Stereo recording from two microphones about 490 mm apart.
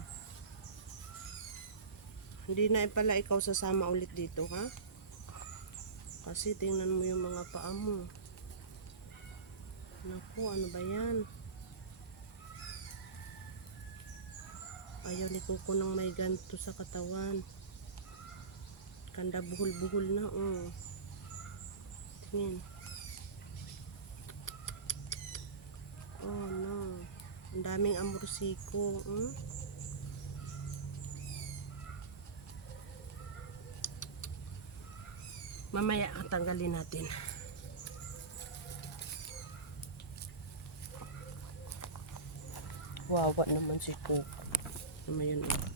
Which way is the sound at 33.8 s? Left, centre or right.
Left.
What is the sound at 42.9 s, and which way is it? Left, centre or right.
Speech, left.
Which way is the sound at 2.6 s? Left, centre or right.
Left.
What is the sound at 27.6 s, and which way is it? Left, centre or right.
Speech, left.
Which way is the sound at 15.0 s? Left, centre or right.
Left.